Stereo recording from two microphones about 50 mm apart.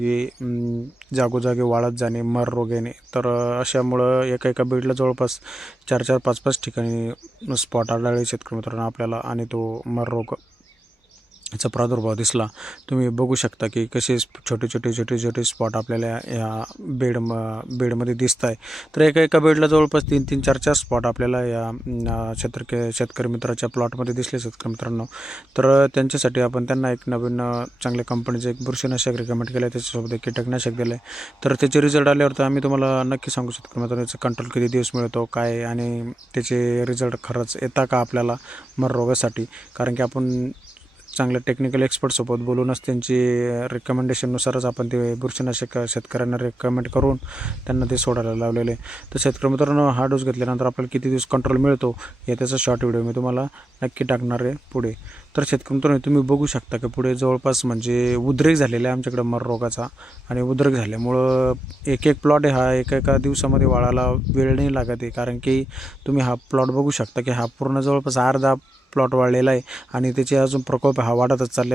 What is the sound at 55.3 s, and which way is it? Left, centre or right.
Speech, right.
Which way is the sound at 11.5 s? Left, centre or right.
Centre.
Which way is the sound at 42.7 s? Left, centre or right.
Centre.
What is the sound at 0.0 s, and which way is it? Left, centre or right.
Speech, centre.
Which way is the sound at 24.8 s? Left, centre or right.
Centre.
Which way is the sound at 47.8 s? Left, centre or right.
Right.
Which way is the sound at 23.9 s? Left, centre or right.
Centre.